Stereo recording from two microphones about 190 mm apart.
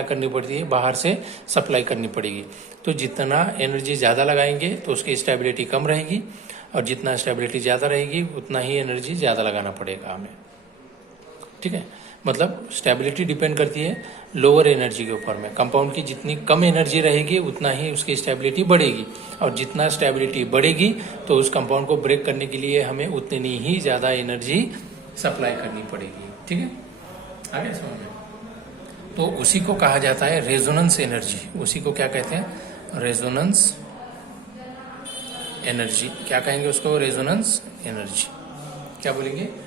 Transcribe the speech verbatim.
करनी पड़ती है, बाहर से सप्लाई करनी पड़ेगी। तो जितना एनर्जी ज़्यादा लगाएंगे तो उसकी स्टेबिलिटी कम रहेगी, और जितना स्टेबिलिटी ज़्यादा रहेगी उतना ही एनर्जी ज़्यादा लगाना पड़ेगा हमें। ठीक है, मतलब स्टेबिलिटी डिपेंड करती है लोअर एनर्जी के ऊपर में। कंपाउंड की जितनी कम एनर्जी रहेगी उतना ही उसकी स्टेबिलिटी बढ़ेगी, और जितना स्टेबिलिटी बढ़ेगी तो उस कंपाउंड को ब्रेक करने के लिए हमें उतनी ही ज़्यादा एनर्जी सप्लाई करनी पड़ेगी। ठीक है, आगे समझ में। तो उसी को कहा जाता है रेजोनेंस एनर्जी। उसी को क्या कहते हैं? Resonance energy. क्या कहेंगे उसको? Resonance energy. क्या बोलेंगे?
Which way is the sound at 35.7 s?
50° right (ahead or behind).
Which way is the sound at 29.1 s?
55° right (ahead or behind).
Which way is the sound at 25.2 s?
55° right (ahead or behind).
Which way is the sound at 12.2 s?
40° right (ahead or behind).